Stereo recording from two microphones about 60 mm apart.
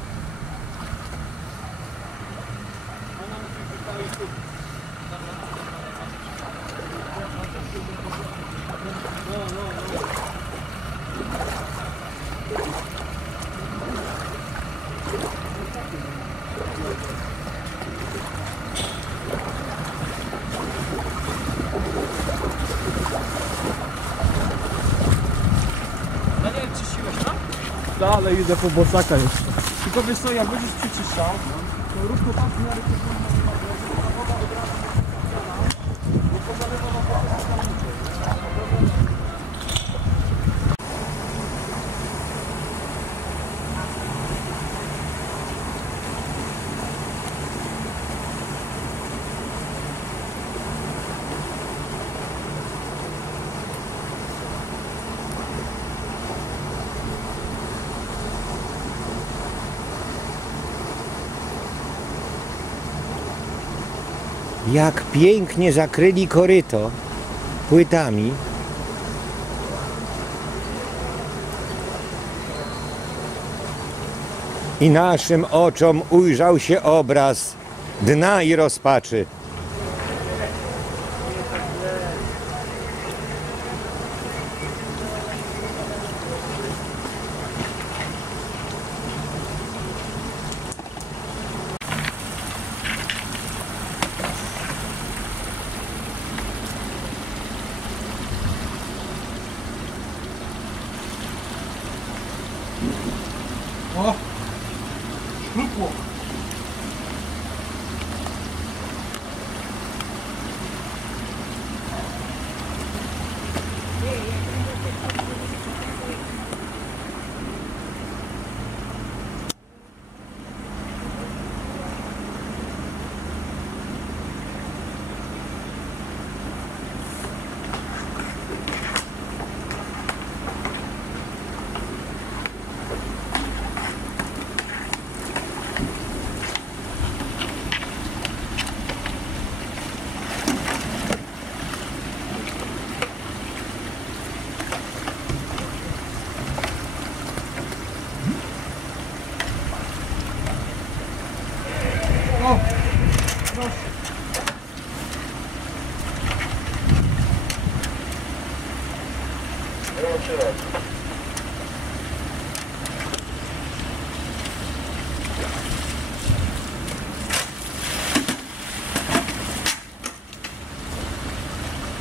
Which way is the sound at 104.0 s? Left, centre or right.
Centre.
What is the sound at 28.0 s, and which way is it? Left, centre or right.
Speech, right.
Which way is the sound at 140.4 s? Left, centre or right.
Centre.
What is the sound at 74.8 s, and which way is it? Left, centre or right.
Speech, centre.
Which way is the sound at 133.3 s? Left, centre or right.
Left.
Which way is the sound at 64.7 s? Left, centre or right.
Centre.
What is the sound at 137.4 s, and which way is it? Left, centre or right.
Vehicle, centre.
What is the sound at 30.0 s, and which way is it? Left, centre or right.
Speech, left.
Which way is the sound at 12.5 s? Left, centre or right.
Right.